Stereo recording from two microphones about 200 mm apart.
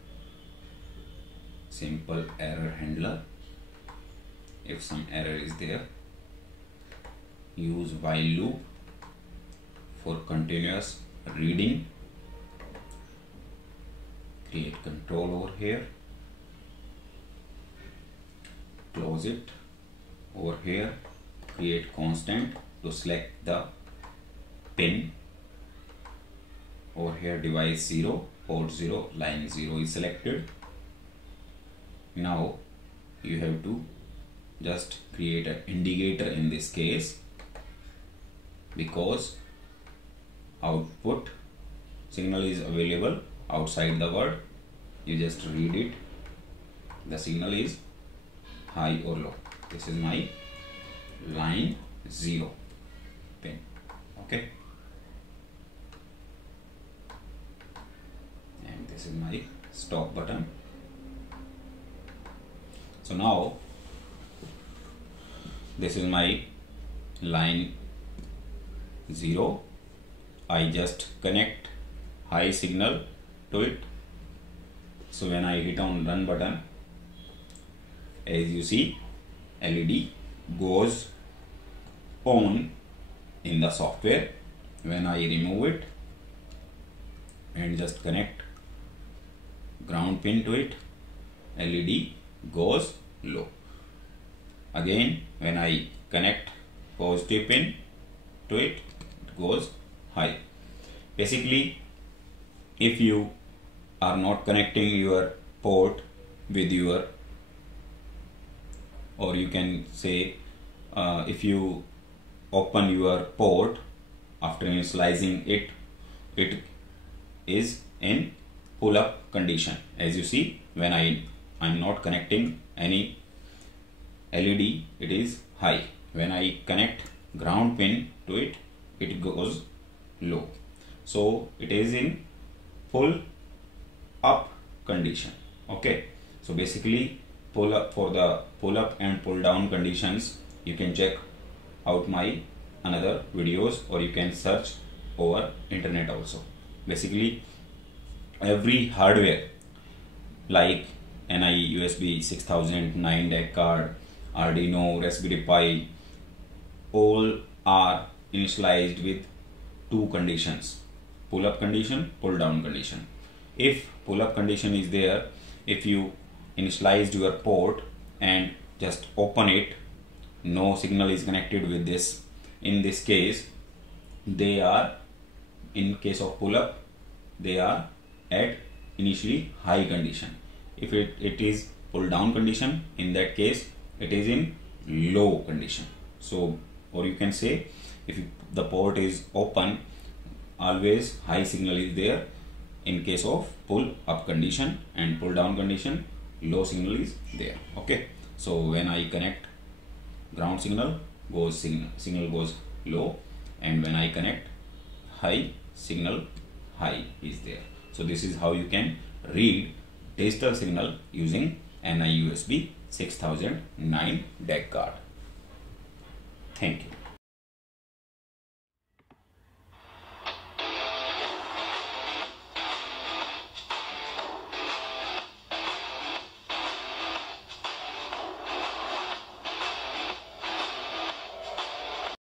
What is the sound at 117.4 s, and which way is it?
Speech, 35° left (ahead or behind).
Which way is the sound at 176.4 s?
40° left (ahead or behind).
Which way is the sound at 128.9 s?
35° left (ahead or behind).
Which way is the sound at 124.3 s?
35° left (ahead or behind).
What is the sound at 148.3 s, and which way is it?
Speech, 35° left (ahead or behind).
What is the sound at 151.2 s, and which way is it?
Speech, 35° left (ahead or behind).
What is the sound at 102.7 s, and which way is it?
Speech, 35° left (ahead or behind).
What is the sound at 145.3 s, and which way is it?
Speech, 35° left (ahead or behind).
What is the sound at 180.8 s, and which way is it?
Speech, 35° left (ahead or behind).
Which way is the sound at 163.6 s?
35° left (ahead or behind).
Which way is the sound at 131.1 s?
35° left (ahead or behind).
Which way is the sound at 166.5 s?
35° left (ahead or behind).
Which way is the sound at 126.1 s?
35° left (ahead or behind).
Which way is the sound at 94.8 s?
35° left (ahead or behind).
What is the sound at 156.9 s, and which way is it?
Speech, 35° left (ahead or behind).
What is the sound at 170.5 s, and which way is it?
Speech, 35° left (ahead or behind).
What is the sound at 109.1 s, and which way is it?
Speech, 35° left (ahead or behind).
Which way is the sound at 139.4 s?
40° left (ahead or behind).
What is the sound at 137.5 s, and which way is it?
Speech, 35° left (ahead or behind).